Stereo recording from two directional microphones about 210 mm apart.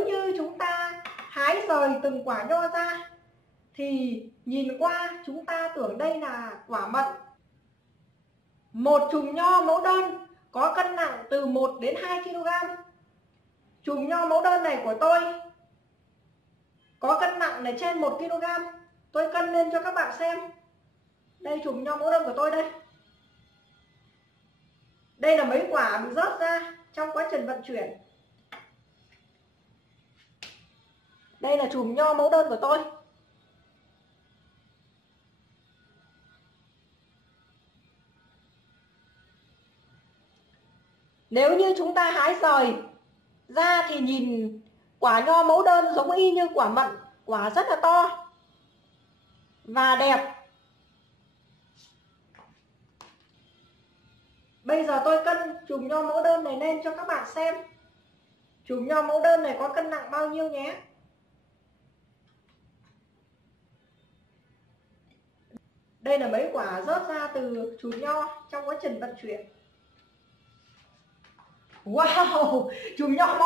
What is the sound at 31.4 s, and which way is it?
Speech, 15° left (ahead or behind).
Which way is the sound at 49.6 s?
15° left (ahead or behind).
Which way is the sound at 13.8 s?
Centre (ahead or behind).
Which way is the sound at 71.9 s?
15° left (ahead or behind).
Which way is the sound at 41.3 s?
20° left (ahead or behind).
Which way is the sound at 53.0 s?
20° left (ahead or behind).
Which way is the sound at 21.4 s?
Centre (ahead or behind).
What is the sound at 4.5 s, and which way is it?
A woman's voice, centre (ahead or behind).